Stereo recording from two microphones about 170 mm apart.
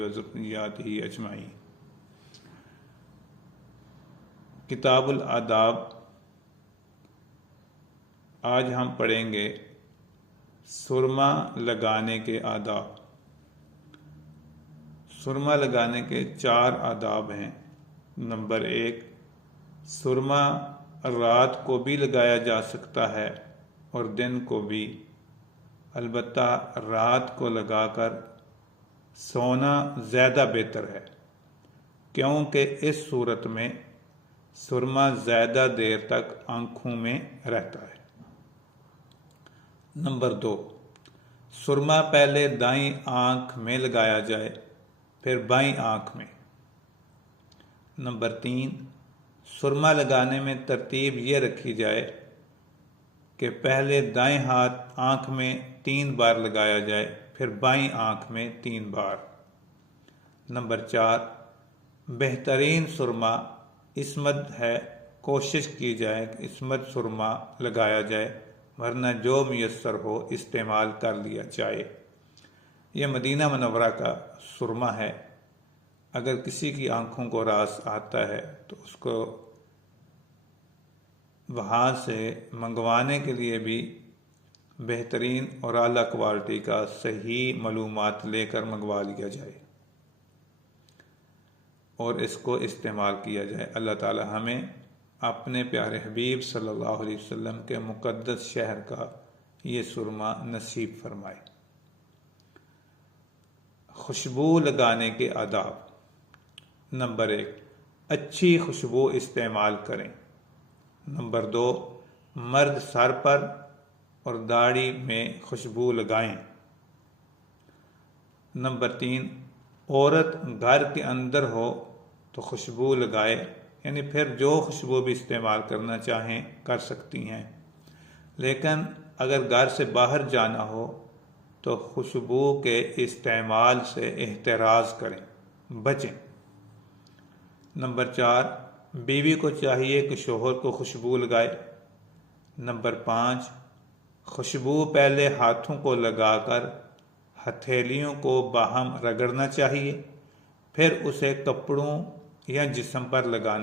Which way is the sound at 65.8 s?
40° left (ahead or behind).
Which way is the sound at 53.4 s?
40° left (ahead or behind).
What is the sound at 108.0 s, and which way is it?
Speech, 40° left (ahead or behind).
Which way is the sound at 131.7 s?
40° left (ahead or behind).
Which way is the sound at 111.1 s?
40° left (ahead or behind).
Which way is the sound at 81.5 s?
40° left (ahead or behind).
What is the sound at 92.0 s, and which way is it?
Speech, 40° left (ahead or behind).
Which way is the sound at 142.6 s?
40° left (ahead or behind).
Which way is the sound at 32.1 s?
40° left (ahead or behind).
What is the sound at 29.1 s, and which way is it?
Speech, 40° left (ahead or behind).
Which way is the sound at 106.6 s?
40° left (ahead or behind).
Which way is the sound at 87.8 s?
40° left (ahead or behind).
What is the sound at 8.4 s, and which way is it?
A man's voice, 40° left (ahead or behind).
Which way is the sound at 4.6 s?
40° left (ahead or behind).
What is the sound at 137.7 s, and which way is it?
Speech, 40° left (ahead or behind).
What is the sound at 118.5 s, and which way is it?
A man's voice, 40° left (ahead or behind).